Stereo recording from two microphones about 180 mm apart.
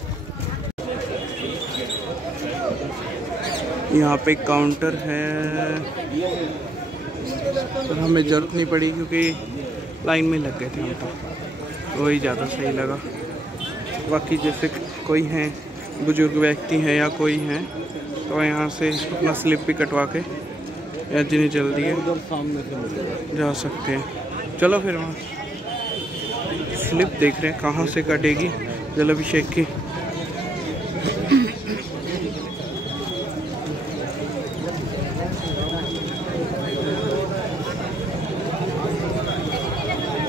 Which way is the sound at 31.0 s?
60° right (ahead or behind).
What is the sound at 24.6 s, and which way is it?
Speech, 10° right (ahead or behind).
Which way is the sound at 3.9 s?
15° right (ahead or behind).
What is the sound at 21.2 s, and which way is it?
Speech, centre (ahead or behind).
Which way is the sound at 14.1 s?
15° right (ahead or behind).